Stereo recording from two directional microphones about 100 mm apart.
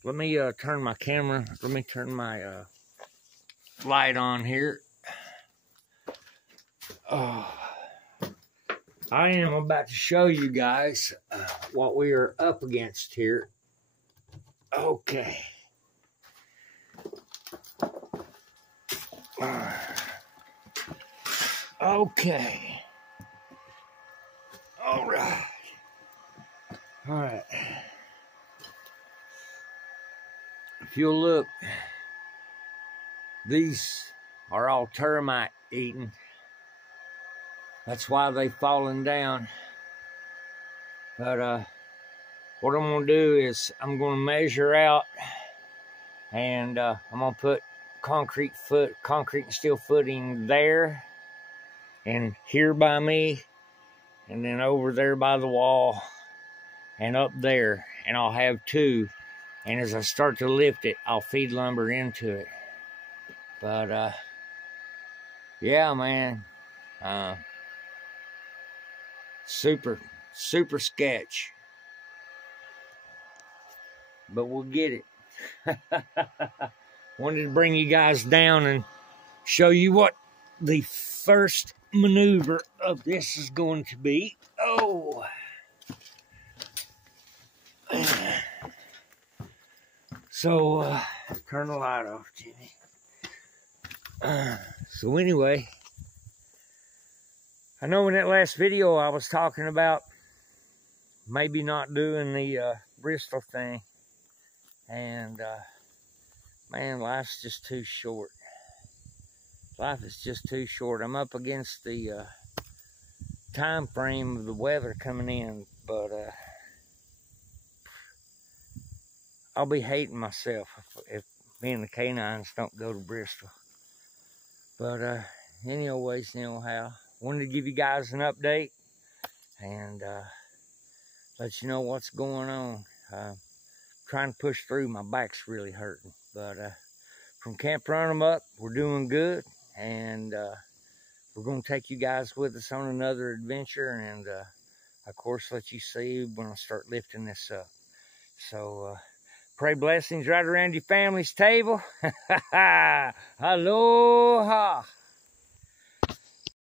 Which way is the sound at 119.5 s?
40° right (ahead or behind).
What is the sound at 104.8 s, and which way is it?
Speech, 40° right (ahead or behind).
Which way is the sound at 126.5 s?
55° right (ahead or behind).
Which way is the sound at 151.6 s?
25° right (ahead or behind).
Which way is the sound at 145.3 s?
35° right (ahead or behind).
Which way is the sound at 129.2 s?
20° right (ahead or behind).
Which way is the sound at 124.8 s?
40° right (ahead or behind).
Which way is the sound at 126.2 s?
40° right (ahead or behind).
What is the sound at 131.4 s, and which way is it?
Speech, 40° right (ahead or behind).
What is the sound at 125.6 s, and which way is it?
Speech, 50° right (ahead or behind).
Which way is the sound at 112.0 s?
45° right (ahead or behind).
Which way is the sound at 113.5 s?
50° right (ahead or behind).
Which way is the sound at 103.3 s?
30° right (ahead or behind).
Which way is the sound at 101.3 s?
35° right (ahead or behind).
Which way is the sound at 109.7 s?
50° right (ahead or behind).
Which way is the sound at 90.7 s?
65° right (ahead or behind).